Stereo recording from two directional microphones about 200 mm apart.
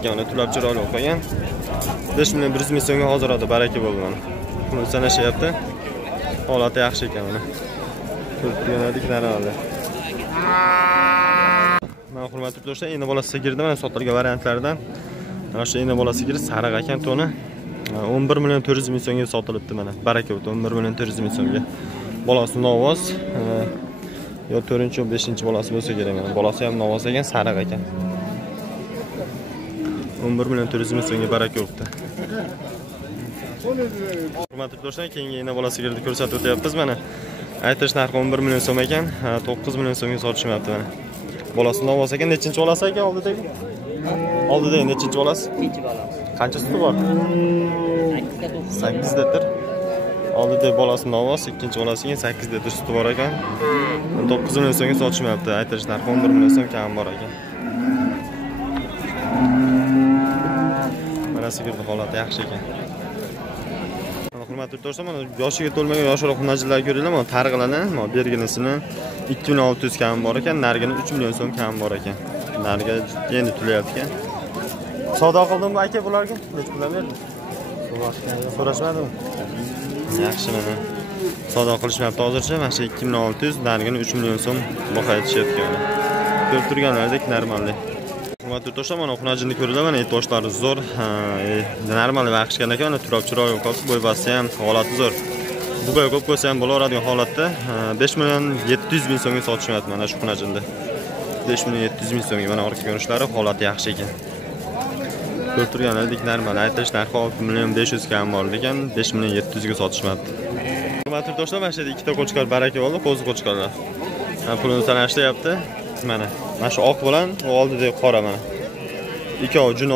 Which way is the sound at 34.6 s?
Centre (ahead or behind).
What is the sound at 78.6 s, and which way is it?
Speech, 20° right (ahead or behind).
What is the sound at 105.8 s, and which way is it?
Speech, centre (ahead or behind).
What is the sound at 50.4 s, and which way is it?
Speech, 5° right (ahead or behind).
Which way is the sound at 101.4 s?
Centre (ahead or behind).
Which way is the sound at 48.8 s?
10° right (ahead or behind).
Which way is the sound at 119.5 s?
Centre (ahead or behind).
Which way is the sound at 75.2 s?
15° right (ahead or behind).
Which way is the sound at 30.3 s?
Centre (ahead or behind).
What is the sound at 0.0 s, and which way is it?
A man's voice, 5° right (ahead or behind).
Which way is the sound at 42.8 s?
10° right (ahead or behind).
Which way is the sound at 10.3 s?
50° left (ahead or behind).